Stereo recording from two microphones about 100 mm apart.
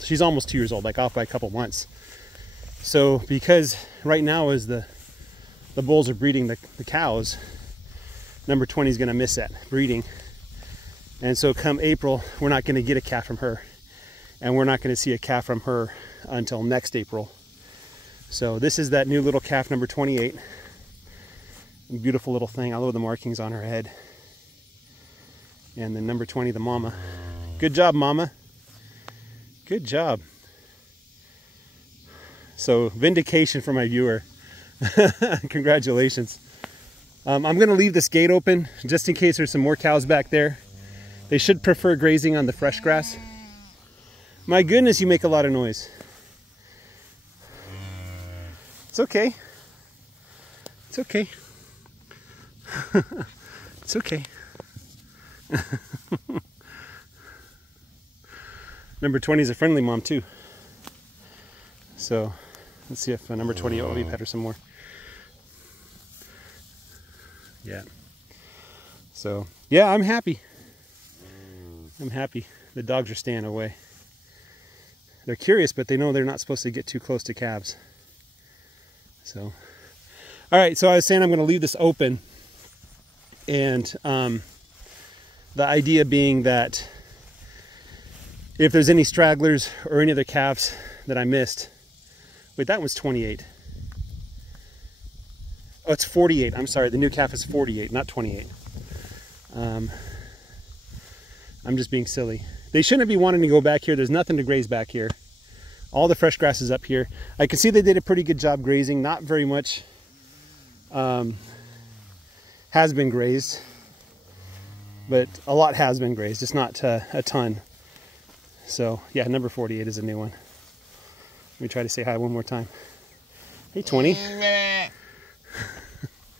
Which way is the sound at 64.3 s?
Centre (ahead or behind).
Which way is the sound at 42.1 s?
25° right (ahead or behind).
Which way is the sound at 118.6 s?
35° right (ahead or behind).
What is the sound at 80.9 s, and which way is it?
Speech, 50° right (ahead or behind).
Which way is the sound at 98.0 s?
60° right (ahead or behind).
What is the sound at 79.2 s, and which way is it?
Speech, 45° right (ahead or behind).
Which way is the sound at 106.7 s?
20° right (ahead or behind).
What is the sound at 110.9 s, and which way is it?
Speech, 45° right (ahead or behind).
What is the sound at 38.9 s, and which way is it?
Speech, 30° right (ahead or behind).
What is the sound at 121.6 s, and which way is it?
Speech, 25° right (ahead or behind).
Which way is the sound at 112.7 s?
35° right (ahead or behind).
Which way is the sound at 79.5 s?
25° right (ahead or behind).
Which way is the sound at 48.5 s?
15° right (ahead or behind).